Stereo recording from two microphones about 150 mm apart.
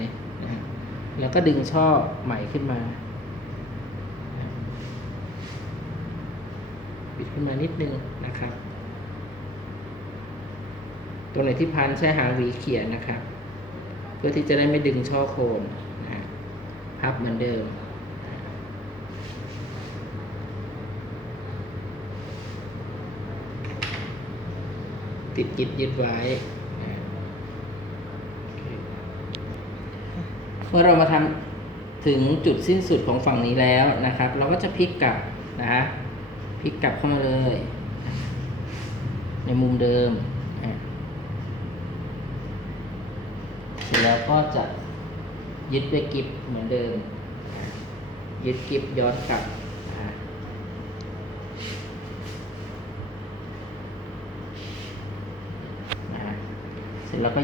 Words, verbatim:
นะฮะแล้วก็ดึงช่อใหม่ขึ้นมาบิดขึ้นมานิดนึงนะครับตรงไหนที่พันใช้หางหวีเขี่ยนะครับเพื่อที่จะได้ไม่ดึงช่อโคนนะฮะพับเหมือนเดิมติดยึดยึดไว้เมื่อเรามาทำถึงจุดสิ้นสุดของฝั่งนี้แล้วนะครับเราก็จะพลิกกลับนะฮะพลิกกลับเข้ามาเลยในมุมเดิมเสร็จแล้วก็จะยึดด้วยกิ๊บเหมือนเดิมยึดกิ๊บย้อนกลับเสร็จแล้วก็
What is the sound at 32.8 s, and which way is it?
Speech, 60° left (ahead or behind).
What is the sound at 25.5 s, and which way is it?
Speech, 80° left.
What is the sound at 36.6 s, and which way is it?
Speech, 60° left (ahead or behind).